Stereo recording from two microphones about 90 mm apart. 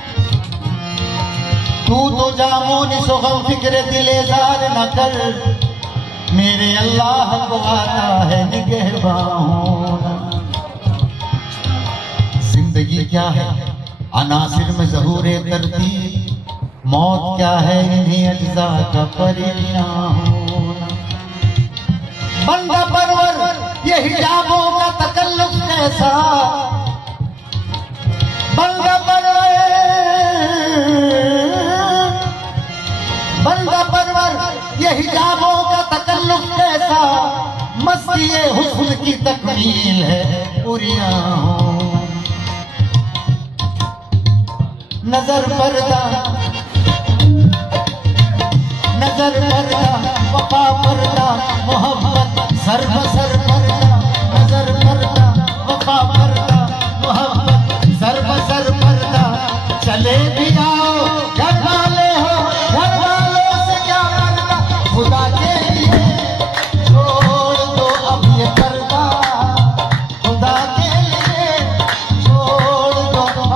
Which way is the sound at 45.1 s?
5° right (ahead or behind).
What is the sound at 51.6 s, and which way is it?
Music, 5° left (ahead or behind).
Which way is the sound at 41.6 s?
5° left (ahead or behind).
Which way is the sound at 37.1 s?
5° right (ahead or behind).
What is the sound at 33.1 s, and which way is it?
Music, 15° left (ahead or behind).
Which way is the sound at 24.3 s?
15° right (ahead or behind).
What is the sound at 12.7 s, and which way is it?
Music, centre (ahead or behind).